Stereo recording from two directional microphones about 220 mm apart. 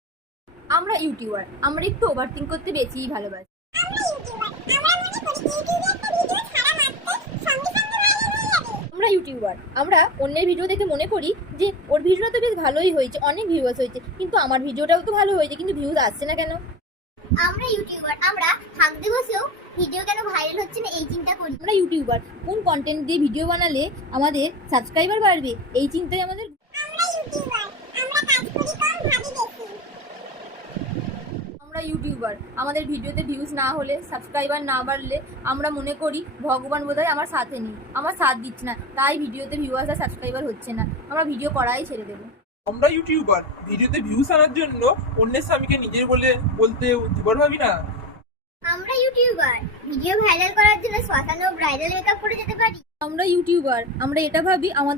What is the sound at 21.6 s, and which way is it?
A woman's voice, 15° right (ahead or behind).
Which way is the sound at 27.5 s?
15° right (ahead or behind).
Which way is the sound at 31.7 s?
10° right (ahead or behind).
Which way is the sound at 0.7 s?
15° right (ahead or behind).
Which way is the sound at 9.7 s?
15° right (ahead or behind).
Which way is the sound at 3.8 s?
15° right (ahead or behind).